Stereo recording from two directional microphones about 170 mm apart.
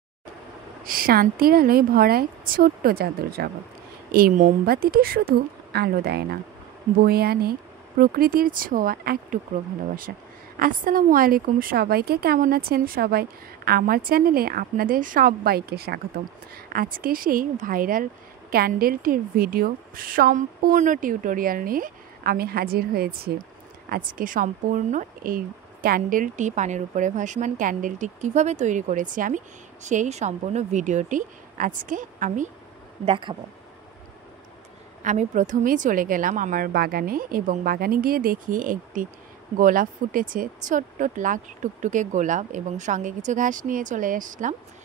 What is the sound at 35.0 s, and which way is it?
Speech, 50° right (ahead or behind).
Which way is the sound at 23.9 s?
55° right (ahead or behind).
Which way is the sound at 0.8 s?
60° right (ahead or behind).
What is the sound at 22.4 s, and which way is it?
Speech, 60° right (ahead or behind).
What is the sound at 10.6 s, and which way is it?
A woman's voice, 55° right (ahead or behind).